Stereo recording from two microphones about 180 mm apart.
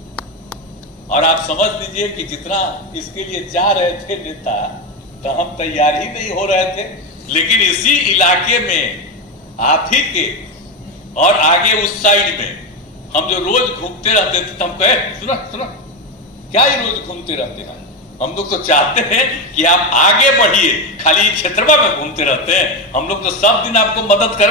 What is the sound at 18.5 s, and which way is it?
A man's voice, 45° left (ahead or behind).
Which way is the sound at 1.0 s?
45° left (ahead or behind).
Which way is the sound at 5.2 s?
40° left (ahead or behind).